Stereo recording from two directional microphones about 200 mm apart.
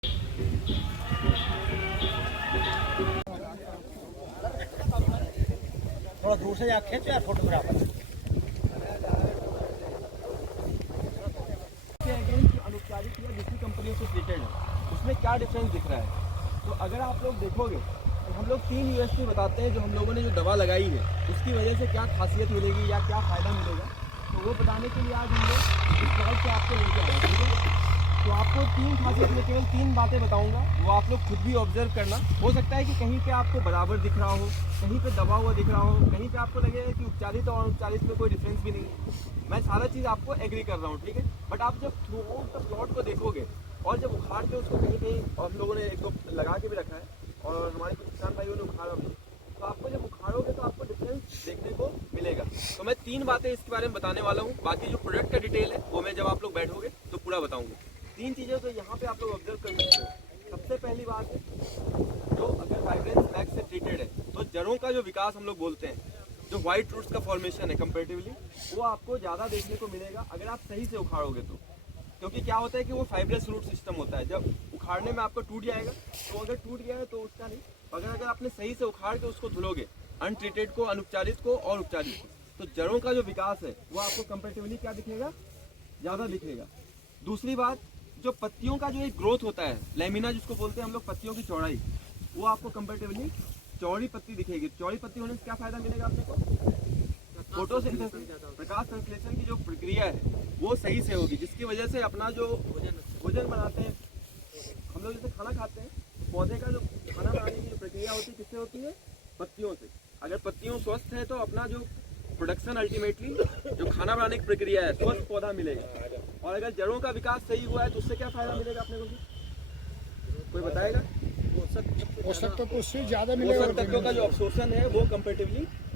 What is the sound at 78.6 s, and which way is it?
Speech, centre (ahead or behind).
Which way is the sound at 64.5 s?
5° right (ahead or behind).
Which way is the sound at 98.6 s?
5° right (ahead or behind).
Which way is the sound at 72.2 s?
5° right (ahead or behind).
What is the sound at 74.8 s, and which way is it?
Speech, centre (ahead or behind).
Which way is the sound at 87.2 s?
Centre (ahead or behind).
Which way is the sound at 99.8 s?
Centre (ahead or behind).